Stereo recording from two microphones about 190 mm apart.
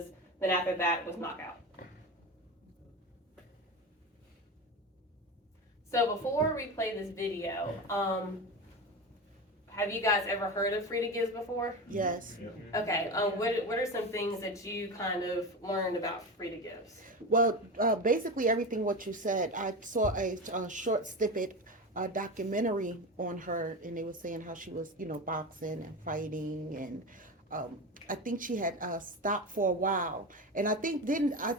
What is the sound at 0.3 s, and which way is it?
A woman's voice, 10° left (ahead or behind).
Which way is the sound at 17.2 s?
45° right (ahead or behind).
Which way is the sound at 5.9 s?
15° left (ahead or behind).